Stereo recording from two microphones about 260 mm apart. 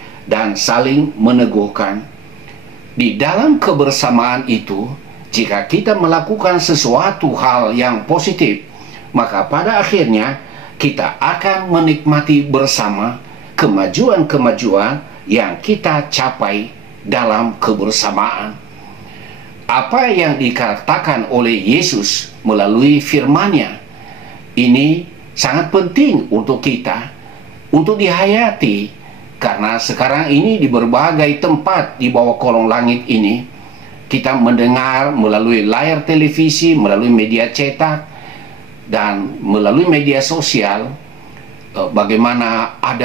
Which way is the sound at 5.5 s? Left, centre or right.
Centre.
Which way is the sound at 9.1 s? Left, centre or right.
Centre.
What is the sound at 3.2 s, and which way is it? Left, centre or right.
Speech, centre.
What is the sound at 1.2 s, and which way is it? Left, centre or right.
Speech, centre.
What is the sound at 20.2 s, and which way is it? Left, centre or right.
Speech, centre.